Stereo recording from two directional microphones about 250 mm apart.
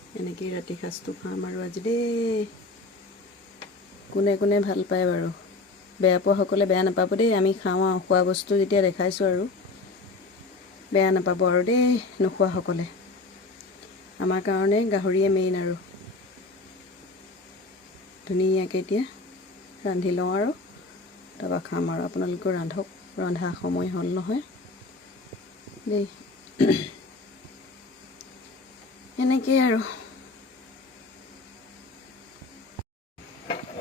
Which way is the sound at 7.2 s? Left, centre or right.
Left.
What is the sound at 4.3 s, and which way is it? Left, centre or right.
Speech, left.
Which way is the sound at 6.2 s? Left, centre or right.
Left.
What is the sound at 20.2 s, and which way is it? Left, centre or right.
Speech, left.